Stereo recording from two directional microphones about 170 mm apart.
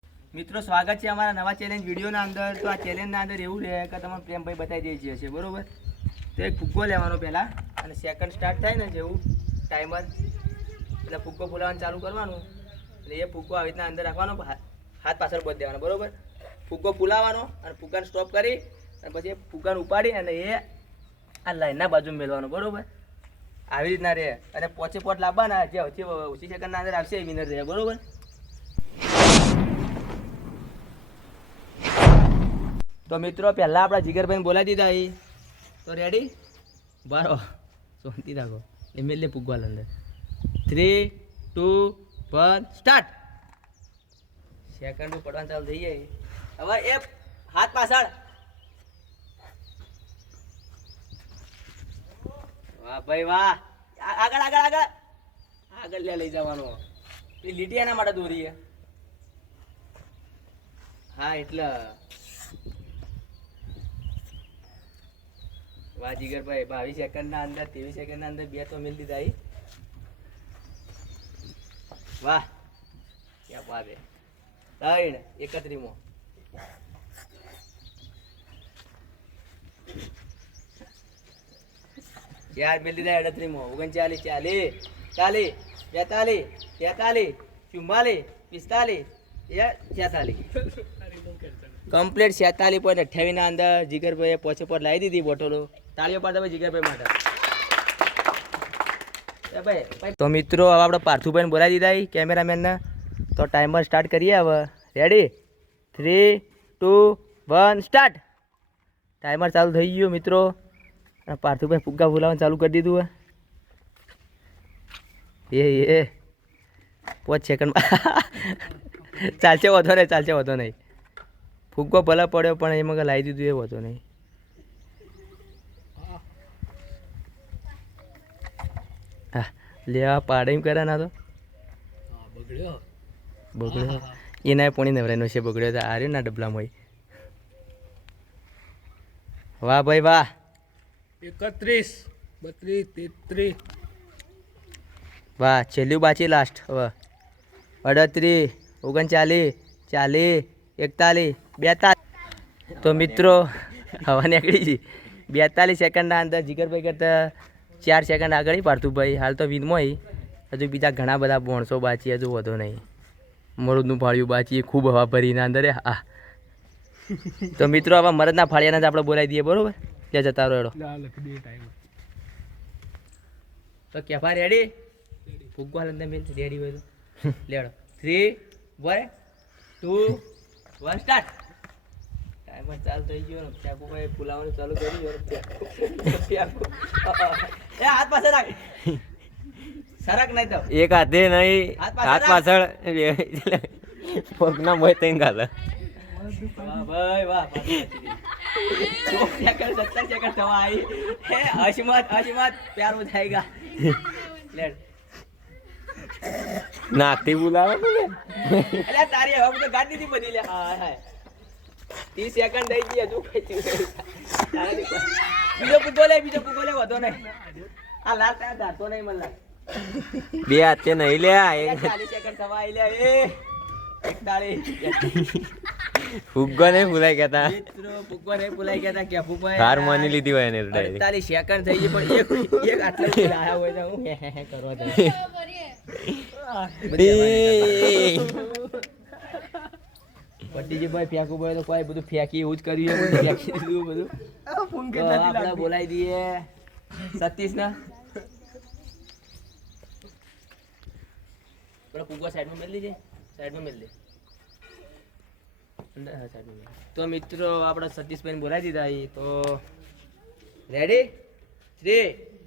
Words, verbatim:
મિત્રો સ્વાગત છે અમારા નવા ચેલેન્જ વિડીયોના અંદર। તો આ ચેલેન્જના અંદર એવું રહે કે તમને પ્રેમભાઈ બતાવી દઈએ છીએ, બરાબર? તો એક ફુગ્ગો લેવાનો પહેલાં, અને સેકન્ડ સ્ટાર્ટ થાય ને જેવું ટાઈમર એટલે ફુગ્ગો ફૂલાવાનું ચાલુ કરવાનું, એટલે એ ફુગ્ગો આવી રીતના અંદર રાખવાનો, હાથ પાછળ બોધ દેવાનો, બરાબર? ફુગ્ગો ફૂલાવાનો અને ફુગ્ગાને સ્ટોપ કરી અને પછી ફુગ્ગાને ઉપાડી અને એ આ લાઈનના બાજુ મેળવાનો, બરાબર? આવી રીતના રહે અને પોચે પોટ લાવવાના, જે ઓછી ઓછી સેકન્ડના અંદર આવશે એ વિનર રહે, બરાબર? તો મિત્રો પહેલાં આપણા જીગરભાઈને બોલાવી દીધા એ તો રેડી, બરો શાંતિ રાખો, એમ એટલે ફુગ્ગો અંદર three two one start. Second પડવાનું ચાલુ થઈ જાય। હવે એ હાથ પાછળ, વાહ ભાઈ વાહ, આગળ આગળ આગળ આગળ લે લઈ જવાનો, એ લીટી એના માટે દોરી છે, હા એટલે વાહ જીગરભાઈ, બાવીસ સેકન્ડના અંદર ત્રેવીસ સેકન્ડના અંદર બે તો મિલ દીધા, વાહ ક્યાં પાવે, ત્રણ એકત્રીમો, ચાર મિલ દીધા અડત્રીમો, ઓગણચાલીસ ચાલીસ ચાલીસ બેતાલીસ તેતાલીસ ચુમ્માલીસ પિસ્તાલીસ એ છેતાલીસ કમ્પ્લીટ છેતાલીસ પોઈન્ટ અઠ્યાવીસ ના અંદર જીગરભાઈએ પોચે પોટ લાવી દીધી બોટલો। તાળીઓ પાડતા ભાઈ જીગરભાઈ માટે। તો મિત્રો હવે આપણે પાર્થુભાઈને બોલાવી દીધા કેમેરામેનને, તો ટાઈમર સ્ટાર્ટ કરીએ હવે, ready three two one start. Timer ચાલુ થઈ ગયું મિત્રો, અને પાર્થુભાઈ ફુગ્ગા ફૂલાવાનું ચાલુ કરી દીધું એ એ પાંચ સેકન્ડ ચાલશે, વધો નહીં ચાલશે વધો નહીં, ફુગ્ગો ભલે પડ્યો પણ એમાં લાવી દીધું એ વધો નહીં। હા લેવા પાડે એમ કરે ના તો બગડ્યો બગડ્યો એના પોણી નવરાયનો છે, બગડ્યો તો આર્યો ના ડબલામાં। વાહ ભાઈ વાહ, એકત્રીસ બત્રીસ તેત્રીસ, વાહ છેલ્લું બાકી લાસ્ટ હવે અડત્રીસ ઓગણચાલીસ ચાલીસ એકતાલીસ બેતાલીસ। તો મિત્રો હવા નીકળી ગઈ, બેતાલીસ સેકન્ડના અંદર જીગરભાઈ કરતા ચાર સેકન્ડ આગળ પાર્થુભાઈ, હાલ તો વિનમાં હજુ બીજા ઘણા બધા બોણસો બાચી, હજુ વધુ નહીં, મરદનું ફાળિયું બાચી, ખૂબ હવા ભરીના અંદર આ। તો મિત્રો આવા મરદના ફાળિયાના જ આપણે બોલાવી દઈએ, બરાબર? ત્યાં જતા રહો એડો, તો કેફા રેડી, ફુગ્ગો હાલ અંદર મેલ રેડી હોય તો લેડો three one two one start. Timer ચાલુ થઈ ગયો, ચાકુભાઈ ફૂલાવાનું ચાલુ કર્યું, એ હાથ પાછળ રાખ, સરક નહીં તો એક હાથે નહીં, હાથ પાછળ પગના મોય તઈ ગાલે, વાહ ભાઈ વાહ, સેકન્ડ સત્તર સેકન્ડ થવા આવી, હે હશમત હશમત પ્યાર હો જાયગા, લેડ નાથી બોલાવે એટલે તારી હવે તો ગાડી દીધી બધી લે, હા હા ત્રીસ સેકન્ડ થઈ ગઈ, હજુ કઈ બીજો ફુગ્ગો લે, બીજો ફુગ્ગો લે, વધો નહીં, આ લાલ ત્યાં ધારતો નહીં મને લાગે, બે હાથે નહીં લે, ચાલીસ સેકન્ડ થવા આવી લે, એ એકતાલીસ ફુગ્ગો નહીં ફૂલાઈ ગયા, મિત્રો ફુગ્ગો નહીં ફૂલાઈ ગયા, કેફુ ભાઈ હાર માની લીધી હોય ને, અડતાલીસ સેકન્ડ થઈ ગઈ, પણ એક એક આટલા લાયા હોય તો હું હે હે કરવા દે પટ્ટીજીભાઈ ફેંકું ભાઈ તો કોઈ બધું ફેંકી એવું જ કર્યું, ફેંકી દીધું બધું, આપણે બોલાવી દઈએ સતીશ ને, પેલો ફુગ્ગો સાઈડમાં મેળ લીજે, સાઈડમાં મેળ દે, તો મિત્રો આપણે સતીશભાઈને બોલાવી દીધા, તો રેડી થ્રી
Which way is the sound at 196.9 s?
40° left (ahead or behind).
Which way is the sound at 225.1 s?
15° left (ahead or behind).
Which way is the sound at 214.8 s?
90° left.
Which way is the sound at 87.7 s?
60° left (ahead or behind).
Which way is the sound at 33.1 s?
10° left (ahead or behind).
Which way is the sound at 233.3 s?
50° left (ahead or behind).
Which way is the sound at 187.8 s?
35° left (ahead or behind).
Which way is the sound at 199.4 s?
40° left (ahead or behind).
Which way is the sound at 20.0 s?
15° right (ahead or behind).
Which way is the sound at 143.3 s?
55° left (ahead or behind).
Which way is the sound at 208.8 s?
60° left (ahead or behind).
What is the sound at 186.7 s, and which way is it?
Speech, 90° left.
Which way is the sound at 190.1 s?
35° left (ahead or behind).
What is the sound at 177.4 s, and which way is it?
A man's voice, 65° left (ahead or behind).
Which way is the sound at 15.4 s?
55° left (ahead or behind).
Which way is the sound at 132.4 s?
50° left (ahead or behind).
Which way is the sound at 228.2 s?
90° left.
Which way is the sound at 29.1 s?
Centre (ahead or behind).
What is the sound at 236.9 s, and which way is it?
Music, 20° left (ahead or behind).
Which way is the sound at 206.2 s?
5° left (ahead or behind).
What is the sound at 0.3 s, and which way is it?
Speech, 25° left (ahead or behind).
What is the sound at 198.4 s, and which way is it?
Speech, 90° left.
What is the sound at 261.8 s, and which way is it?
A man's voice, 50° left (ahead or behind).